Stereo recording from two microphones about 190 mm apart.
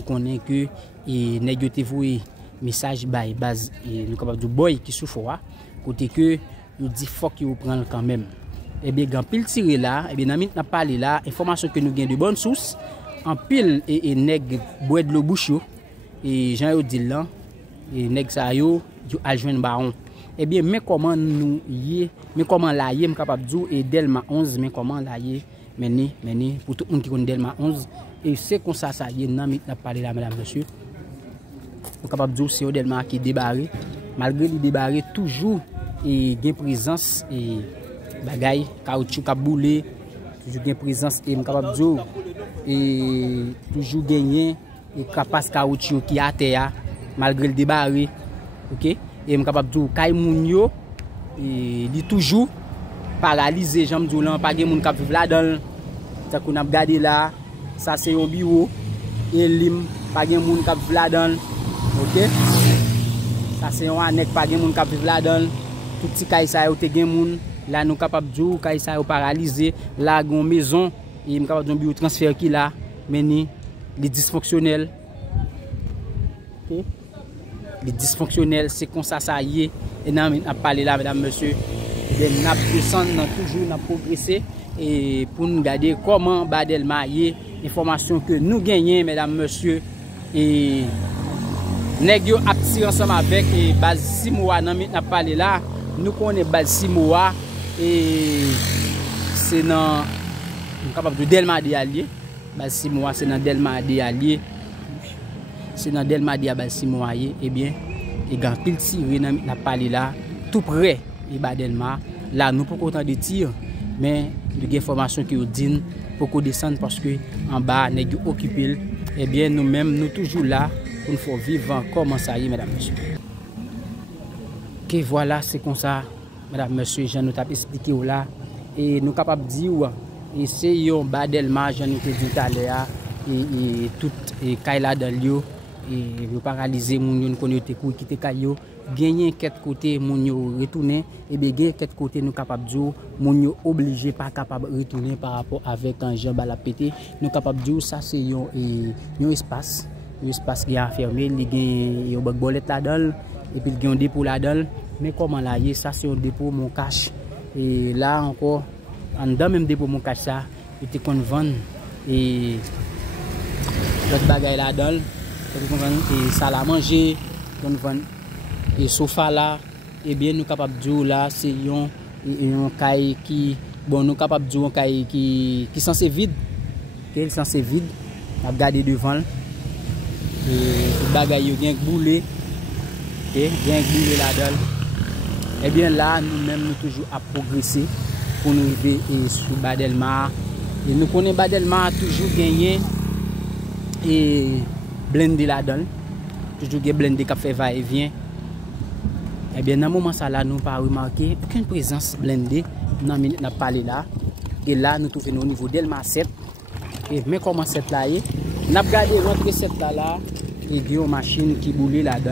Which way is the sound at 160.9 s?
Centre (ahead or behind).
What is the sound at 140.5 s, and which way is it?
Speech, 15° left (ahead or behind).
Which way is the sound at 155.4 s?
5° left (ahead or behind).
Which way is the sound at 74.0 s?
5° left (ahead or behind).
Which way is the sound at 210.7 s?
20° left (ahead or behind).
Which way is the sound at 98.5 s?
65° left (ahead or behind).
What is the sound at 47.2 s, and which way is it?
Speech, 10° left (ahead or behind).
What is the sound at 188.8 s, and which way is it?
A man's voice, 15° left (ahead or behind).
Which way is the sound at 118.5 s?
10° left (ahead or behind).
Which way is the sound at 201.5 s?
Centre (ahead or behind).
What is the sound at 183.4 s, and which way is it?
Speech, 40° right (ahead or behind).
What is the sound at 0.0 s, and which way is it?
Speech, 5° left (ahead or behind).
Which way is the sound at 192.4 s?
40° left (ahead or behind).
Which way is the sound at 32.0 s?
10° left (ahead or behind).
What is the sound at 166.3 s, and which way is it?
Speech, 20° left (ahead or behind).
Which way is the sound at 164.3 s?
25° left (ahead or behind).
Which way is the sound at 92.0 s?
Centre (ahead or behind).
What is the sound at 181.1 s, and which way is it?
Speech, 30° left (ahead or behind).